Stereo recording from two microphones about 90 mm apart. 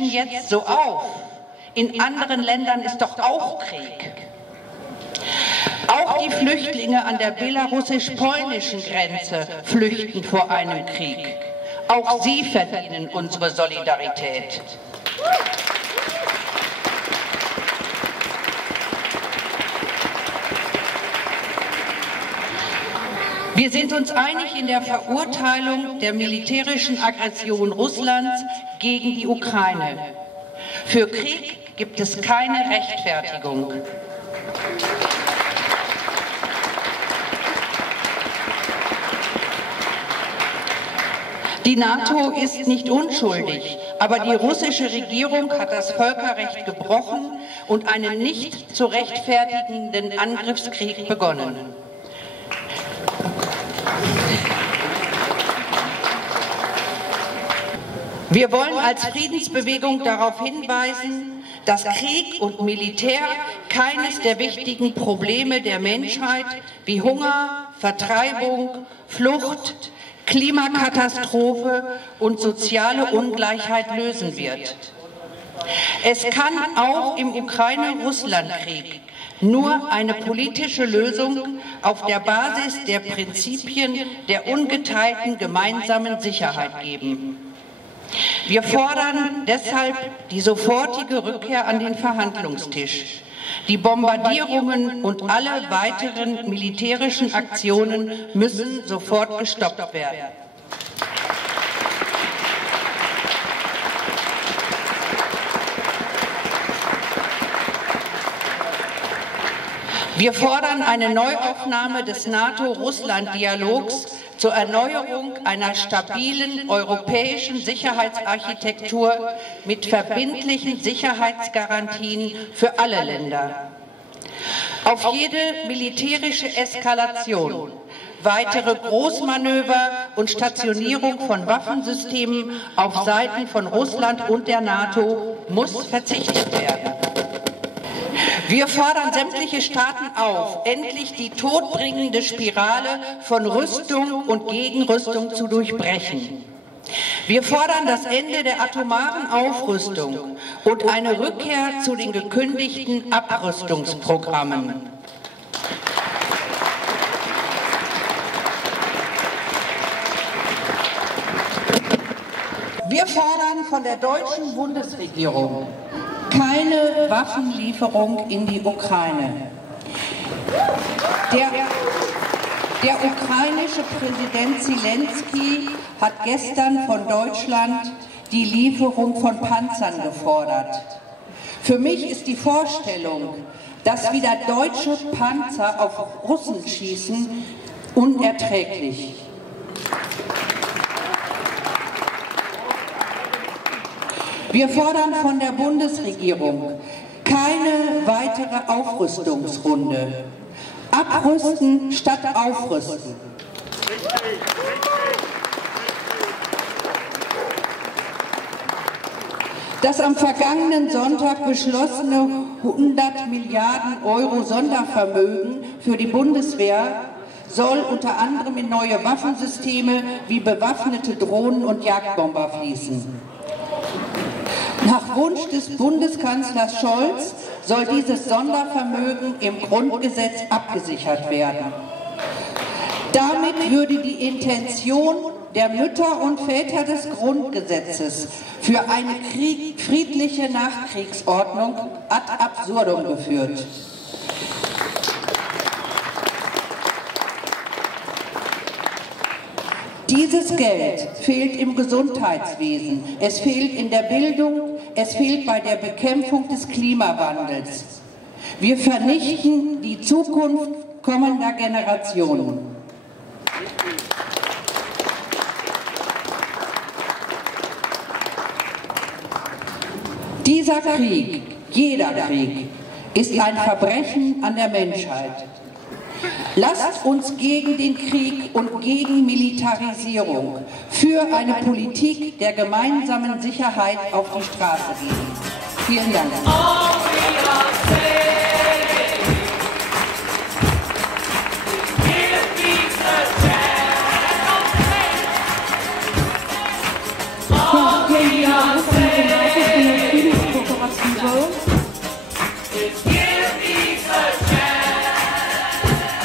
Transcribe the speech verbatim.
jetzt so auf. In anderen Ländern ist doch auch Krieg. Auch die Flüchtlinge an der belarussisch-polnischen Grenze flüchten vor einem Krieg. Auch sie verdienen unsere Solidarität. Wir sind uns einig in der Verurteilung der militärischen Aggression Russlands gegen die Ukraine. Für Krieg gibt es keine Rechtfertigung. Die NATO ist nicht unschuldig, aber die russische Regierung hat das Völkerrecht gebrochen und einen nicht zu rechtfertigenden Angriffskrieg begonnen. Wir wollen als Friedensbewegung darauf hinweisen, dass Krieg und Militär keines der wichtigen Probleme der Menschheit wie Hunger, Vertreibung, Flucht, Klimakatastrophe und soziale Ungleichheit lösen wird. Es kann auch im Ukraine-Russland-Krieg nur eine politische Lösung auf der Basis der Prinzipien der ungeteilten gemeinsamen Sicherheit geben. Wir fordern deshalb die sofortige Rückkehr an den Verhandlungstisch, die Bombardierungen und alle weiteren militärischen Aktionen müssen sofort gestoppt werden. Wir fordern eine Neuaufnahme des NATO-Russland-Dialogs zur Erneuerung einer stabilen europäischen Sicherheitsarchitektur mit verbindlichen Sicherheitsgarantien für alle Länder. Auf jede militärische Eskalation, weitere Großmanöver und Stationierung von Waffensystemen auf Seiten von Russland und der NATO muss verzichtet werden. Wir fordern sämtliche Staaten auf, endlich die todbringende Spirale von Rüstung und Gegenrüstung zu durchbrechen. Wir fordern das Ende der atomaren Aufrüstung und eine Rückkehr zu den gekündigten Abrüstungsprogrammen. Wir fordern von der deutschen Bundesregierung keine Waffenlieferung in die Ukraine. Der, der ukrainische Präsident Zelensky hat gestern von Deutschland die Lieferung von Panzern gefordert. Für mich ist die Vorstellung, dass wieder deutsche Panzer auf Russen schießen, unerträglich. Wir fordern von der Bundesregierung keine weitere Aufrüstungsrunde. Abrüsten statt Aufrüsten. Das am vergangenen Sonntag beschlossene hundert Milliarden Euro Sondervermögen für die Bundeswehr soll unter anderem in neue Waffensysteme wie bewaffnete Drohnen und Jagdbomber fließen. Nach Wunsch des Bundeskanzlers Scholz soll dieses Sondervermögen im Grundgesetz abgesichert werden. Damit würde die Intention der Mütter und Väter des Grundgesetzes für eine Krieg, friedliche Nachkriegsordnung ad absurdum geführt. Dieses Geld fehlt im Gesundheitswesen, es fehlt in der Bildung, es fehlt bei der Bekämpfung des Klimawandels. Wir vernichten die Zukunft kommender Generationen. Dieser Krieg, jeder Krieg, ist ein Verbrechen an der Menschheit. Lasst uns gegen den Krieg und gegen Militarisierung für eine Politik der gemeinsamen Sicherheit auf die Straße gehen. Vielen Dank.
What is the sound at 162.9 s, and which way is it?
Speech, 40° right (ahead or behind).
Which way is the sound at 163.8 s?
20° right (ahead or behind).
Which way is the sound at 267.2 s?
65° left (ahead or behind).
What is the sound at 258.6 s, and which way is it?
A woman's voice, 30° right (ahead or behind).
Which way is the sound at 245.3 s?
65° left (ahead or behind).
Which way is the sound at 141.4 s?
15° right (ahead or behind).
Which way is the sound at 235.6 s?
30° right (ahead or behind).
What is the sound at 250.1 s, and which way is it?
A woman's voice, 25° right (ahead or behind).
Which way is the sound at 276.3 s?
30° right (ahead or behind).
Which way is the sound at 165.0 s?
30° right (ahead or behind).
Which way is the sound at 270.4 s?
25° right (ahead or behind).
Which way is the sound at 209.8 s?
25° right (ahead or behind).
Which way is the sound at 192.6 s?
65° left (ahead or behind).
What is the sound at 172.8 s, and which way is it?
A woman's voice, 30° right (ahead or behind).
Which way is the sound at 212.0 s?
30° right (ahead or behind).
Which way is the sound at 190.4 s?
65° left (ahead or behind).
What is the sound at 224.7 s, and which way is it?
A woman's voice, 30° right (ahead or behind).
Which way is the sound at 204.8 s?
60° left (ahead or behind).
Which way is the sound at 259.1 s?
25° right (ahead or behind).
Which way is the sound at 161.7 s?
15° right (ahead or behind).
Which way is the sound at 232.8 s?
25° right (ahead or behind).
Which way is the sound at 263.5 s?
65° left (ahead or behind).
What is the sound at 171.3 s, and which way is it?
A woman's voice, 30° right (ahead or behind).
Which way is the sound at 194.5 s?
30° right (ahead or behind).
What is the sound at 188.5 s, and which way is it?
A woman's voice, 30° right (ahead or behind).